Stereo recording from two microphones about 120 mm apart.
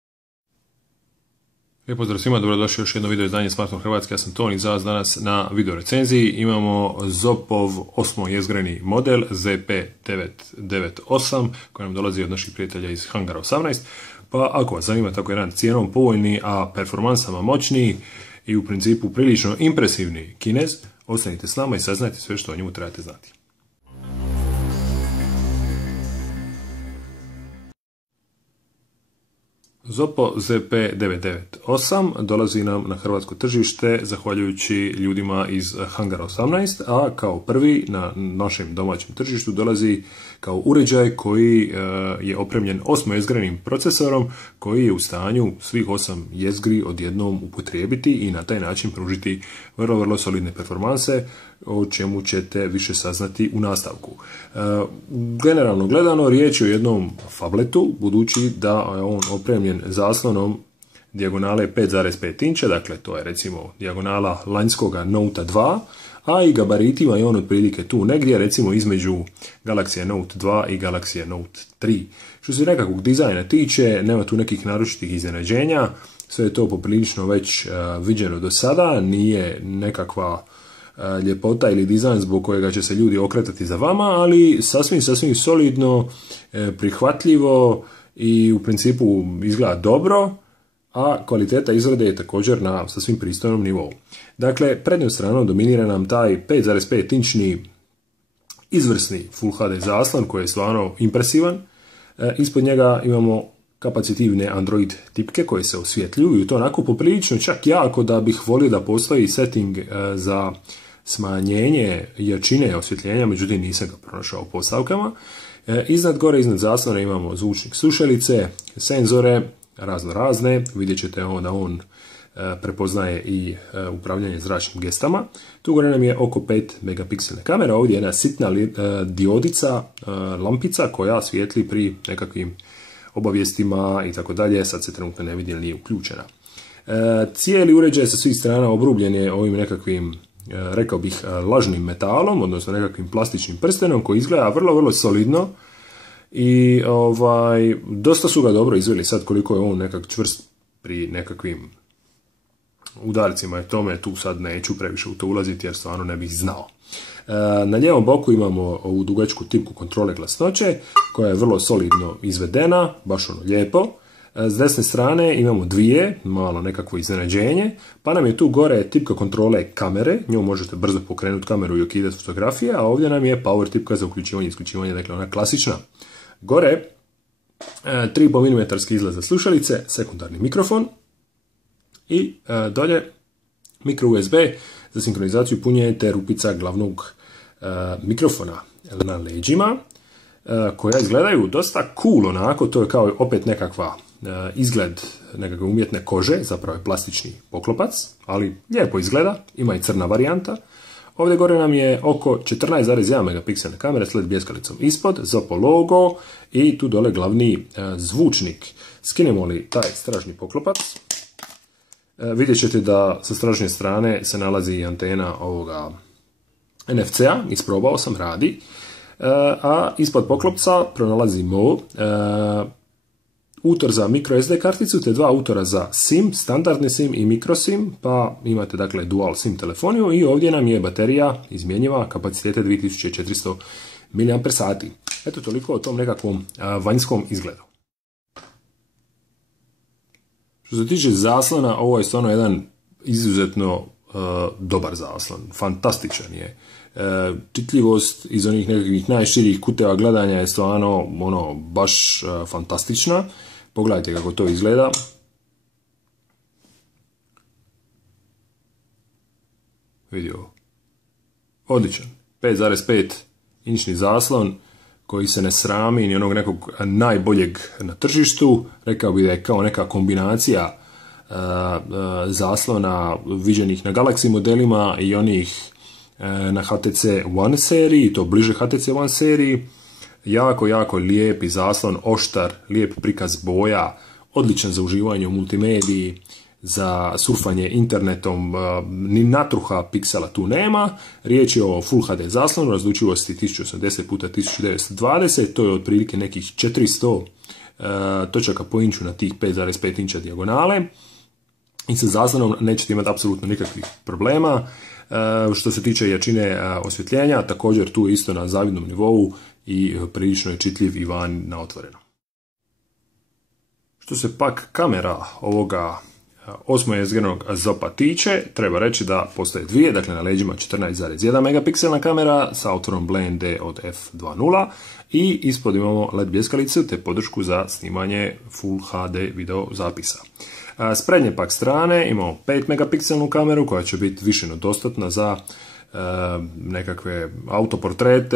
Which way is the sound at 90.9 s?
35° left (ahead or behind).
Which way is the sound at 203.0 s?
35° left (ahead or behind).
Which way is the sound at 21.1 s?
30° left (ahead or behind).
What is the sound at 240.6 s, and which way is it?
Speech, 45° left (ahead or behind).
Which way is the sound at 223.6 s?
40° left (ahead or behind).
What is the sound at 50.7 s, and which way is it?
Speech, 30° left (ahead or behind).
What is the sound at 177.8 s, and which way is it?
Speech, 30° left (ahead or behind).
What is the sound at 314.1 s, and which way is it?
Speech, 20° left (ahead or behind).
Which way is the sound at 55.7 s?
40° left (ahead or behind).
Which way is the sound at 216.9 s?
40° left (ahead or behind).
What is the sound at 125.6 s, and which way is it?
Speech, 40° left (ahead or behind).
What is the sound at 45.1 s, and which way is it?
Speech, 15° left (ahead or behind).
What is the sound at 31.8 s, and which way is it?
Speech, 30° left (ahead or behind).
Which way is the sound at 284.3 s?
55° left (ahead or behind).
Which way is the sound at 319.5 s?
35° left (ahead or behind).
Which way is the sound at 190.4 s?
30° left (ahead or behind).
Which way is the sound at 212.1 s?
30° left (ahead or behind).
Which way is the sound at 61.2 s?
20° left (ahead or behind).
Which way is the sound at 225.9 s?
35° left (ahead or behind).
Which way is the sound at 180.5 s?
40° left (ahead or behind).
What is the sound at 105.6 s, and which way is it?
Speech, 40° left (ahead or behind).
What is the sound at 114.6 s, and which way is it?
Speech, 40° left (ahead or behind).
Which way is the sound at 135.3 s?
30° left (ahead or behind).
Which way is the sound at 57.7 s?
40° left (ahead or behind).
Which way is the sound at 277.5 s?
45° left (ahead or behind).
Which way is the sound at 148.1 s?
35° left (ahead or behind).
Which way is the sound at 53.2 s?
20° left (ahead or behind).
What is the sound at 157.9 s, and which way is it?
Speech, 40° left (ahead or behind).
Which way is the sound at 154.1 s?
40° left (ahead or behind).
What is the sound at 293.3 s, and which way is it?
Speech, 45° left (ahead or behind).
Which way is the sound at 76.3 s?
35° left (ahead or behind).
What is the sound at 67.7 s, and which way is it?
Speech, 35° left (ahead or behind).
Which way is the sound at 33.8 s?
20° left (ahead or behind).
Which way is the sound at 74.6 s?
25° left (ahead or behind).